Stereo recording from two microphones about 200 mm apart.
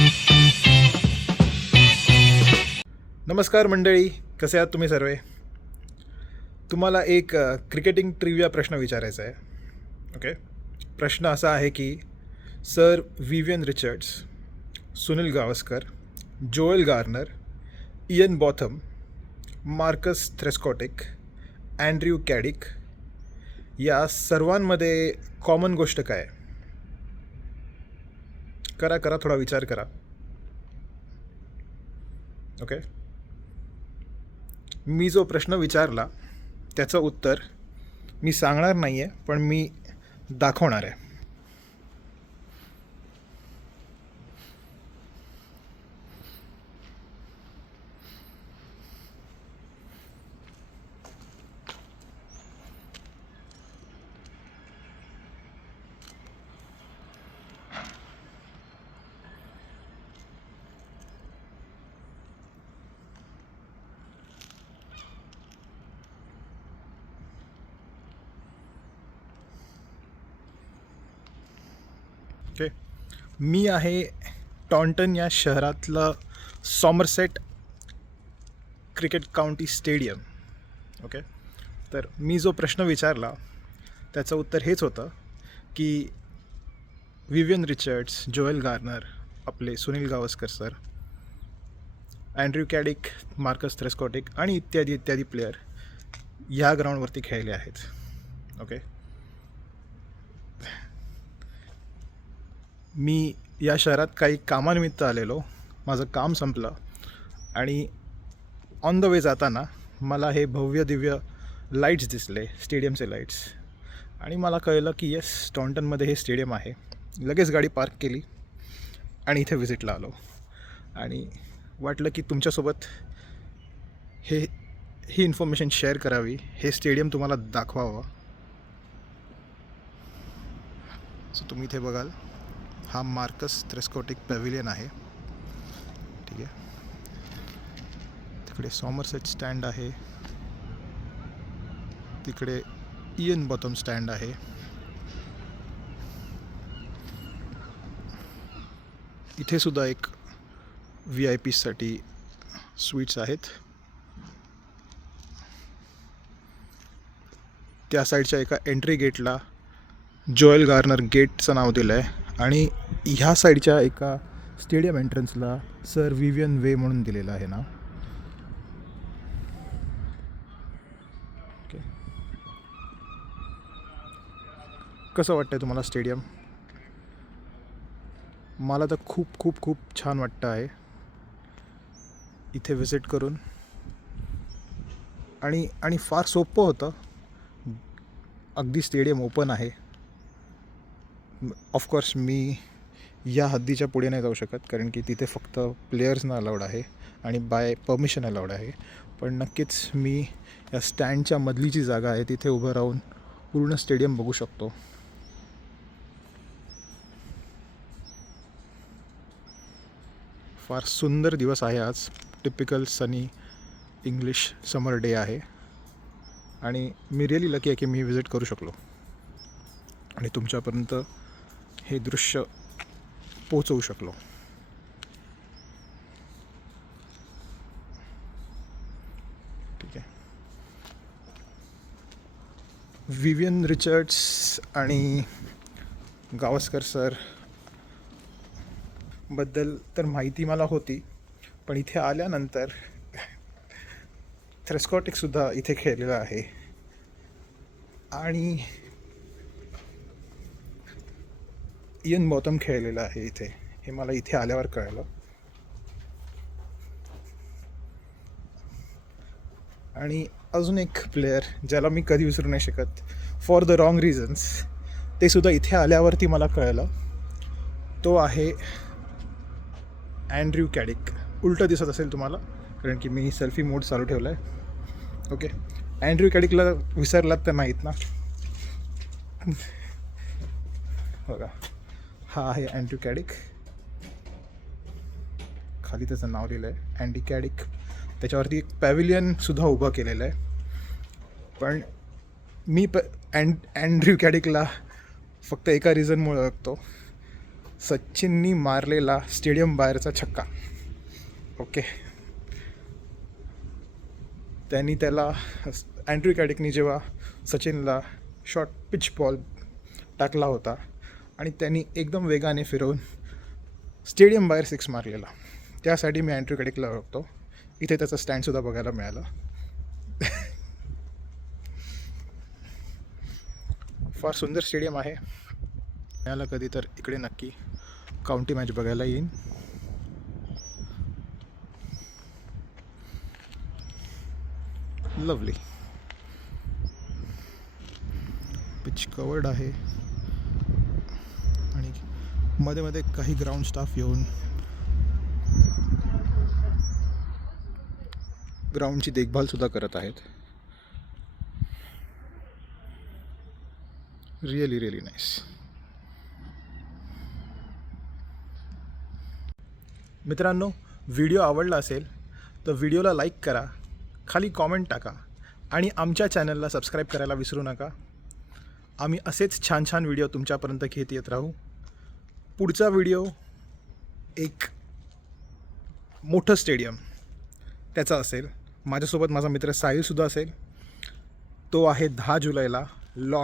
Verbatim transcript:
नमस्कार मंडळी, कसे आहात तुम्ही सर्व? तुम्हाला एक क्रिकेटिंग ट्रिव्हिया प्रश्न विचारायचा आहे. ओके, प्रश्न असा आहे की sir Vivian Richards, Sunil Gavaskar, Joel Garner, Ian Botham, Marcus थ्रेस्कॉटिक, Andrew कॅडिक या सर्वांमध्ये कॉमन गोष्ट काय? करा करा थोडा विचार करा. ओके, मी जो प्रश्न विचारला त्याचं उत्तर मी सांगणार नाही आहे, पण मी दाखवणार आहे. ओके, मी आहे टॉन्टन या शहरातलं Somerset cricket county stadium. Okay, तर मी जो प्रश्न विचारला त्याचं उत्तर हेच होतं की विवियन रिचर्ड्स, जोएल गार्नर, आपले Sunil Gavaskar sir, Andrew कॅडिक, Marcus थ्रेस्कॉटिक आणि इत्यादी इत्यादी प्लेयर ह्या ग्राउंडवरती खेळले आहेत. ओके, मी या शहरात काही कामानिमित्त आलेलो, माझं काम संपलं आणि ऑन द वे जाताना मला हे भव्य दिव्य लाईट्स दिसले, स्टेडियमचे लाईट्स, आणि मला कळलं की येस, टॉन्टनमध्ये हे स्टेडियम आहे. लगेच गाडी पार्क केली आणि इथे व्हिजिटला आलो आणि वाटलं की तुमच्यासोबत हे ही इन्फॉर्मेशन शेअर करावी, हे स्टेडियम तुम्हाला दाखवावं. सो तुम्ही इथे बघाल, हा मार्कस थ्रेस्कॉटिक पॅव्हिलियन आहे. ठीक आहे, तिकडे सॉमरसेट स्टँड आहे, तिकडे इयन बॉथम स्टँड आहे, इथे सुद्धा एक व्ही आय पीसाठी स्वीट्स आहेत. त्या साईडच्या एका एंट्री गेटला जोएल गार्नर गेटचं नाव दिलं आहे आणि ह्या साईडच्या एका स्टेडियम एंट्रन्सला सर विवियन वे म्हणून दिलेलं आहे नाव. ओके, कसं वाटतं आहे तुम्हाला स्टेडियम? मला तर खूप खूप खूप छान वाटतं आहे इथे व्हिजिट करून, आणि आणि फार सोपं होतं. अगदी स्टेडियम ओपन आहे. ऑफकोर्स मी या हद्दीच्या पुढे नाही जाऊ शकत, कारण की तिथे फक्त प्लेयर्सना अलाउड आहे आणि बाय परमिशन अलाउड आहे. पण नक्कीच मी या स्टँडच्या मधली जी जागा आहे तिथे उभं राहून पूर्ण स्टेडियम बघू शकतो. फार सुंदर दिवस आहे आज. टिपिकल सनी इंग्लिश समर डे आहे आणि मी रिअली लकी आहे की मी विजिट करू शकलो आणि तुमच्यापर्यंत हे दृश्य पोचवू शकलो. ठीक आहे. विवियन रिचर्ड्स आणि गावस्कर सर बद्दल तर माहिती मला होती, पण इथे आल्यानंतर थ्रेस्कॉटिकसुद्धा इथे खेळलेलं आहे आणि इयन बॉटम खेळलेलं आहे इथे, हे मला इथे आल्यावर कळलं. आणि अजून एक प्लेयर ज्याला मी कधी विसरू नाही शकत फॉर द रॉंग रिझन्स, ते सुद्धा इथे आल्यावरती मला कळलं. तो आहे अँड्र्यू कॅडिक. उलटं दिसत असेल तुम्हाला कारण की मी सेल्फी मोड चालू ठेवला आहे. ओके, अँड्र्यू कॅडिकला विसरलात तर नाहीत ना. बघा, हा आहे अँड्र्यू कॅडिक. खाली त्याचं नाव लिहिलं आहे अँडी कॅडिक. त्याच्यावरती एक पॅव्हिलियनसुद्धा उभं केलेलं आहे. पण मी प अँड अँड्र्यू कॅडिकला फक्त एका रिझनमुळे ओळखतो, सचिननी मारलेला स्टेडियम बाहेरचा छक्का. ओके, त्यांनी त्याला अँड्र्यू कॅडिकनी जेव्हा सचिनला शॉर्ट पिच बॉल टाकला होता आणि त्यांनी एकदम वेगाने फिरवून स्टेडियम बाहेर सिक्स मारलेला, त्यासाठी मी अँड्र्यू कॅडिकला ओळखतो. इथे त्याचा स्टँडसुद्धा बघायला मिळाला. फार सुंदर स्टेडियम आहे. याला कधी तर इकडे नक्की काउंटी मॅच बघायला येईन. लवली पिच कवर्ड आहे आणि मध्ये मध्ये काही ग्राउंड स्टाफ येऊन ग्राउंडची देखभालसुद्धा करत आहेत. Really really nice. मित्रांनो, व्हिडिओ आवडला असेल तर व्हिडिओला लाईक करा, खाली कॉमेंट टाका आणि आमच्या चॅनलला सबस्क्राईब करायला विसरू नका. आम्ही असेच छान छान व्हिडिओ तुमच्यापर्यंत घेत येत राहू. पुढचा व्हिडिओ एक मोठं स्टेडियम त्याचा असेल. माझ्यासोबत माझा मित्र साहिलसुद्धा असेल. तो आहे दहा जुलैला लॉ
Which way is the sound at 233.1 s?
15° left (ahead or behind).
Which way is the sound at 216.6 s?
10° left (ahead or behind).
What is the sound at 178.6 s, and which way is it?
Speech, 5° left (ahead or behind).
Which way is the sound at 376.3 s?
5° left (ahead or behind).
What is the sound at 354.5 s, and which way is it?
Speech, centre (ahead or behind).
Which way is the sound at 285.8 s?
10° right (ahead or behind).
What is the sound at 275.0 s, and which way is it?
A man's voice, 5° left (ahead or behind).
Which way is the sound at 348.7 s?
15° left (ahead or behind).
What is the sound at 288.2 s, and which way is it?
Speech, 5° left (ahead or behind).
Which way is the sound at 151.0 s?
10° left (ahead or behind).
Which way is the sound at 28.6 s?
10° left (ahead or behind).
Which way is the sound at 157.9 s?
10° left (ahead or behind).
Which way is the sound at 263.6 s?
15° left (ahead or behind).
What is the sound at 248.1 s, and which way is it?
Speech, 15° left (ahead or behind).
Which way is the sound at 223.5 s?
15° left (ahead or behind).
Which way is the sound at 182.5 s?
5° left (ahead or behind).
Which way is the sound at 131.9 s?
10° left (ahead or behind).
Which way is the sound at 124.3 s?
10° left (ahead or behind).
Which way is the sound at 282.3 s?
10° right (ahead or behind).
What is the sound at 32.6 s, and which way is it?
Speech, 10° left (ahead or behind).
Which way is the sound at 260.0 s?
15° left (ahead or behind).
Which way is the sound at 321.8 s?
15° left (ahead or behind).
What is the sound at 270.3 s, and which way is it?
Speech, 5° right (ahead or behind).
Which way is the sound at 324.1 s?
5° left (ahead or behind).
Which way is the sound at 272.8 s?
10° left (ahead or behind).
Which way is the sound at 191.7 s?
10° left (ahead or behind).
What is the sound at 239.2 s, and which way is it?
Speech, 5° left (ahead or behind).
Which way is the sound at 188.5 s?
25° left (ahead or behind).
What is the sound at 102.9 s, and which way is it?
A man's voice, 5° left (ahead or behind).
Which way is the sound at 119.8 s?
10° left (ahead or behind).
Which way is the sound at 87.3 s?
Centre (ahead or behind).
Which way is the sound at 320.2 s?
5° left (ahead or behind).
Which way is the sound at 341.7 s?
5° left (ahead or behind).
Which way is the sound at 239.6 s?
10° left (ahead or behind).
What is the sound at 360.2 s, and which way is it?
A man's voice, 5° left (ahead or behind).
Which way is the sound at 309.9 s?
10° left (ahead or behind).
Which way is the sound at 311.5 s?
5° left (ahead or behind).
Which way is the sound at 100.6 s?
Centre (ahead or behind).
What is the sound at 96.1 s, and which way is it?
Speech, centre (ahead or behind).